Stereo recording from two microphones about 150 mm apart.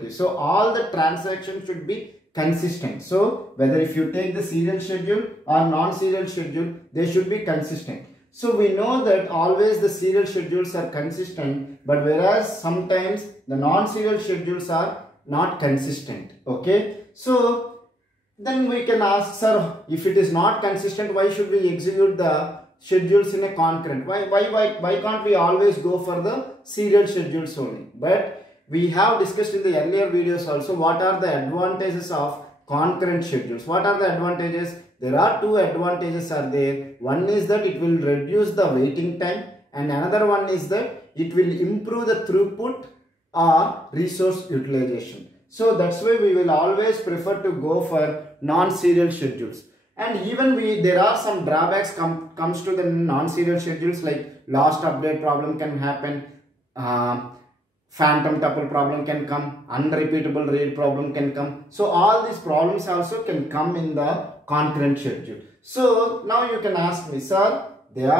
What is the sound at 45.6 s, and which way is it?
Speech, 15° left (ahead or behind).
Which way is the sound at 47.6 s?
10° left (ahead or behind).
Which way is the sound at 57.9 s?
25° right (ahead or behind).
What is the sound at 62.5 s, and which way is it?
Speech, 20° right (ahead or behind).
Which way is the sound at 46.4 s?
25° left (ahead or behind).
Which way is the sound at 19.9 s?
30° left (ahead or behind).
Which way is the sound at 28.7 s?
25° left (ahead or behind).